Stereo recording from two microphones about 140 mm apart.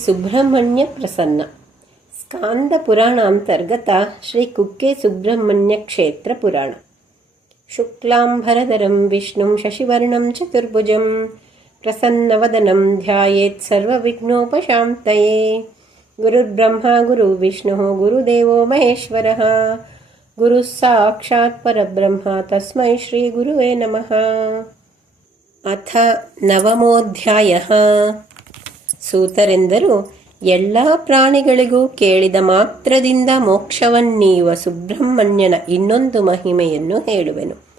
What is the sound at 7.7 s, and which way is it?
A woman's voice, 40° right (ahead or behind).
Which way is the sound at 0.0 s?
40° right (ahead or behind).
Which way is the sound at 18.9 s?
40° right (ahead or behind).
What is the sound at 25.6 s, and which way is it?
Speech, 55° right (ahead or behind).